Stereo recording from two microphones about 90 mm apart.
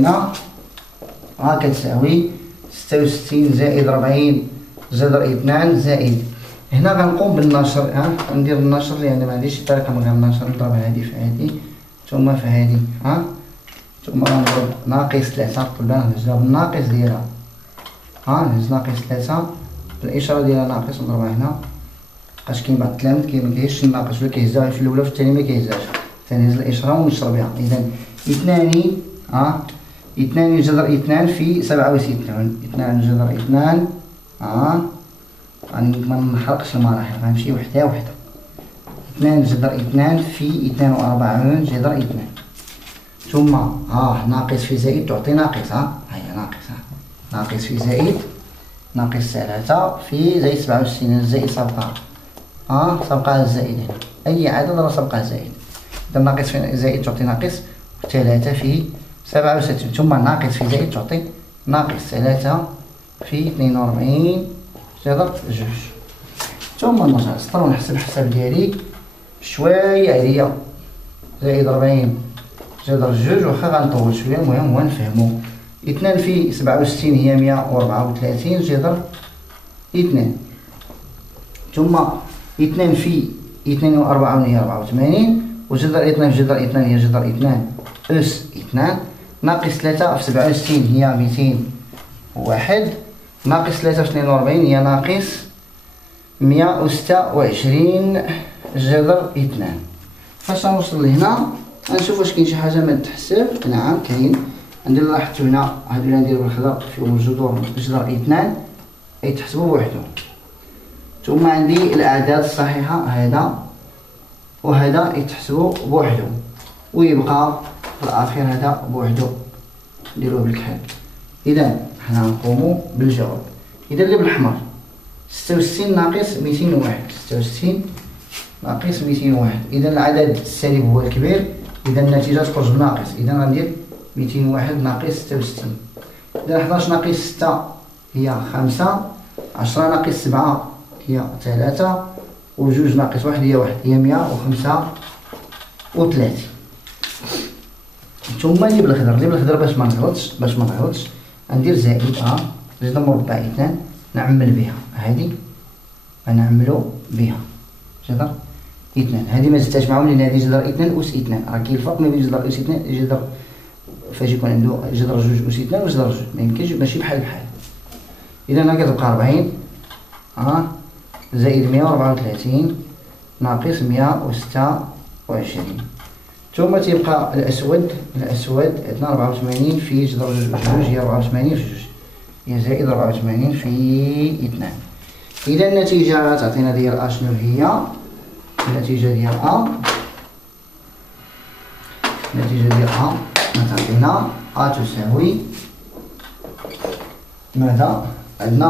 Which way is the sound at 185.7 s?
40° right (ahead or behind).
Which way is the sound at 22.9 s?
5° right (ahead or behind).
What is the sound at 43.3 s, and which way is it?
Speech, 5° right (ahead or behind).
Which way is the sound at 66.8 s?
20° right (ahead or behind).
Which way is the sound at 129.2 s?
25° right (ahead or behind).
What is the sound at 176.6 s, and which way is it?
Speech, 20° right (ahead or behind).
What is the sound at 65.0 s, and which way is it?
Speech, 10° right (ahead or behind).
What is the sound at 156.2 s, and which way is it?
Speech, 10° right (ahead or behind).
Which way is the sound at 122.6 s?
15° right (ahead or behind).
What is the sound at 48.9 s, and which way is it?
Speech, 15° right (ahead or behind).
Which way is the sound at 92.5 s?
10° right (ahead or behind).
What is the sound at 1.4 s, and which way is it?
Speech, 10° right (ahead or behind).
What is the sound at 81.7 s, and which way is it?
Speech, 5° right (ahead or behind).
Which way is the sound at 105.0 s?
25° right (ahead or behind).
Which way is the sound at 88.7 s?
5° right (ahead or behind).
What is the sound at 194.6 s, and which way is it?
Speech, 15° right (ahead or behind).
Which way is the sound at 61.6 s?
5° right (ahead or behind).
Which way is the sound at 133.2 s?
10° right (ahead or behind).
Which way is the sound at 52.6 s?
15° right (ahead or behind).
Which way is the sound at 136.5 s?
15° right (ahead or behind).